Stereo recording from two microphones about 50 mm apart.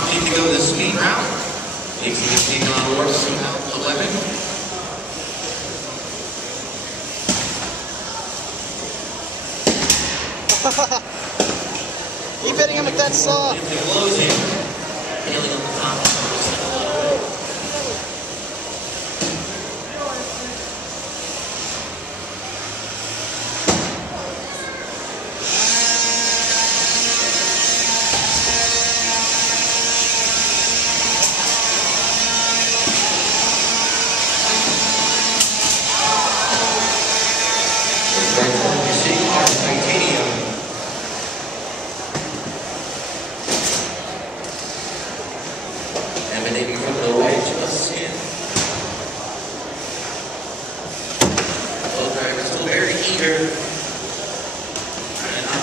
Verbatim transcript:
Need to go the speed route. Needs to get taken on horse about eleven. You betting him with that saw? Closing. Feeling on the top. Emanating from the wedge of sin. Both drivers still very eager.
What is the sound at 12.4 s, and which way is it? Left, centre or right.
Speech, right.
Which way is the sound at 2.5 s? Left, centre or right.
Right.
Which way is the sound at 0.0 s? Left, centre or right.
Right.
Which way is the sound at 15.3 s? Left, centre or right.
Right.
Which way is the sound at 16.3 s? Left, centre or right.
Right.